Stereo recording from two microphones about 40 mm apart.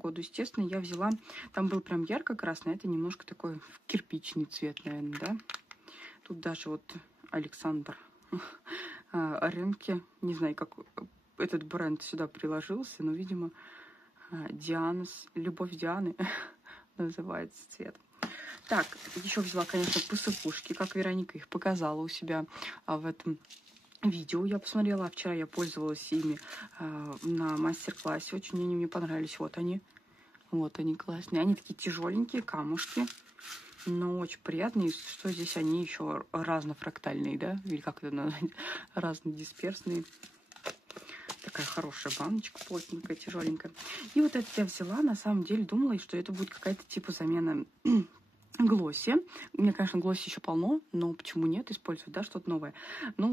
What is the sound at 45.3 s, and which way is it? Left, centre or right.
Speech, right.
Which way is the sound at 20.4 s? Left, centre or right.
Right.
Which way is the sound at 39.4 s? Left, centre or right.
Right.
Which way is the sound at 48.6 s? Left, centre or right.
Right.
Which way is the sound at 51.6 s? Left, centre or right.
Right.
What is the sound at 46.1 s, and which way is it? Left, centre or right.
Speech, right.